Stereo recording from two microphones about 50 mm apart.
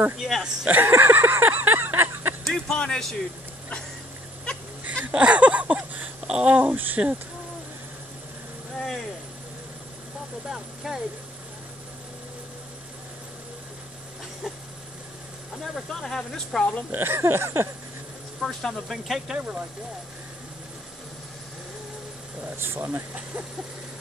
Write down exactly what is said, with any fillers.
Yes. DuPont issued. Oh shit. Man, talk about cake. I never thought of having this problem. It's the first time I've been caked over like that. That's funny.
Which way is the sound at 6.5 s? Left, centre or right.
Right.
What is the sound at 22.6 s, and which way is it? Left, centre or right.
Speech, right.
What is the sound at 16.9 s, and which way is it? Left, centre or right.
Speech, right.